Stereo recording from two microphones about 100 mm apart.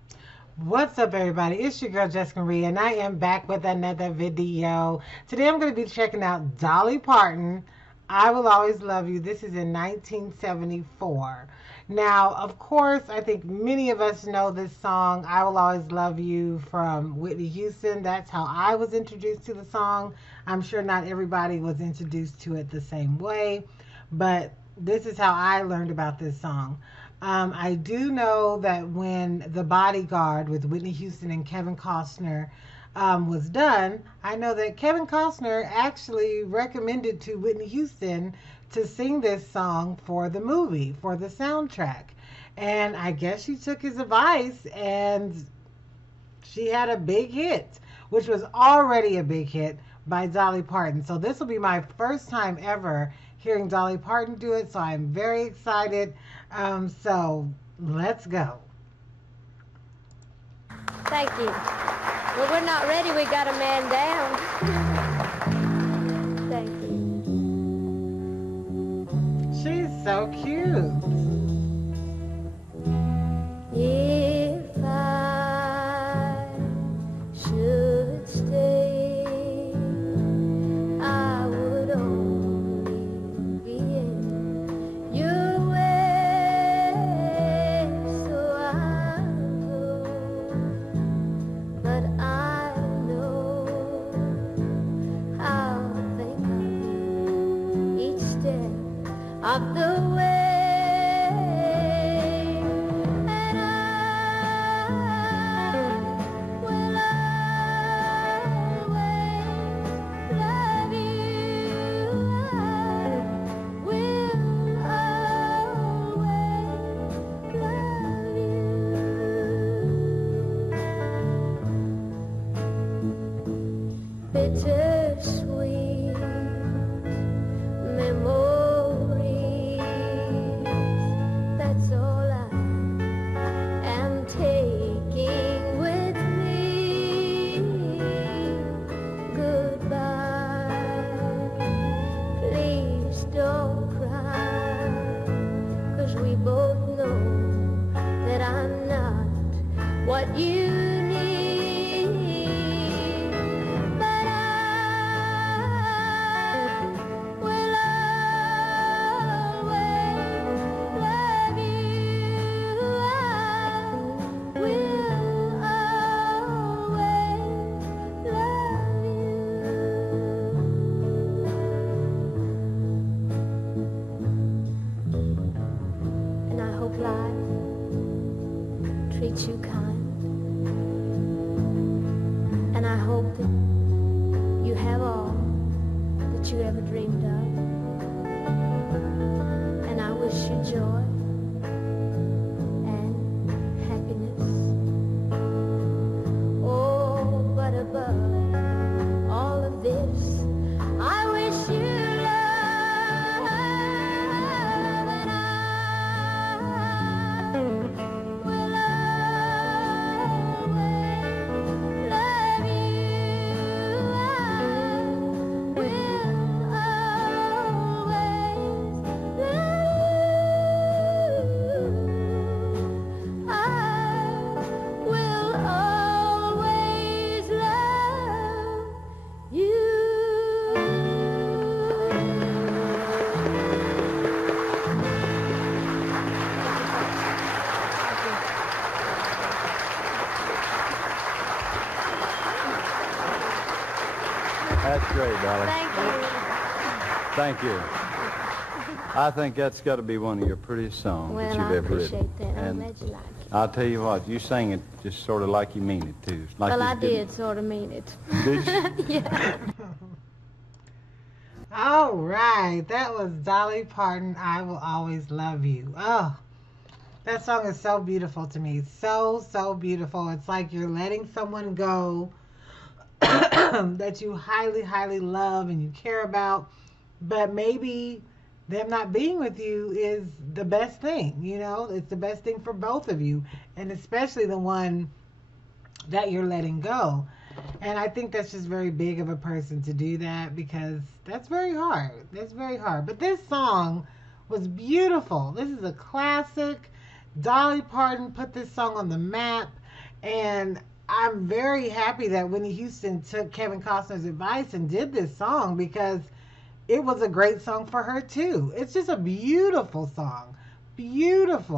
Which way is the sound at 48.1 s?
Centre (ahead or behind).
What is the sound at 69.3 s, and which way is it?
Music, centre (ahead or behind).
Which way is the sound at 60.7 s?
15° right (ahead or behind).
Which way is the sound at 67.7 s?
Centre (ahead or behind).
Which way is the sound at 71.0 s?
15° right (ahead or behind).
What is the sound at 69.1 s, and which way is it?
Music, 15° right (ahead or behind).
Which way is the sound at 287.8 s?
Centre (ahead or behind).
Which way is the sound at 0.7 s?
5° left (ahead or behind).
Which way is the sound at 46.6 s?
Centre (ahead or behind).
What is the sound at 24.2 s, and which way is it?
Speech, centre (ahead or behind).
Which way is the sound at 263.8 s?
Centre (ahead or behind).